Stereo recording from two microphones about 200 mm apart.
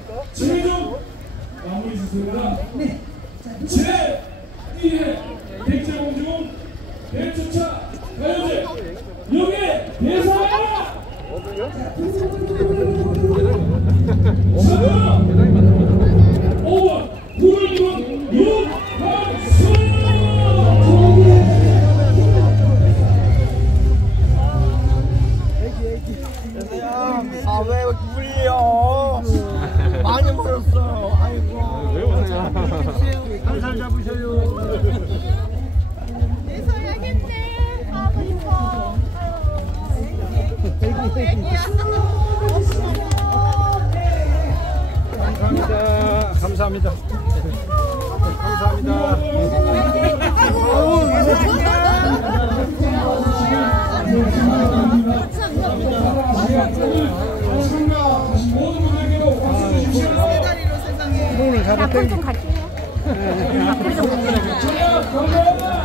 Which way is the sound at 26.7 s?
30° right (ahead or behind).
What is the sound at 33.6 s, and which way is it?
Music, 5° left (ahead or behind).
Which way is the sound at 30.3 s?
25° right (ahead or behind).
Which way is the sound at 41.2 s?
55° right (ahead or behind).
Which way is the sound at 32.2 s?
15° right (ahead or behind).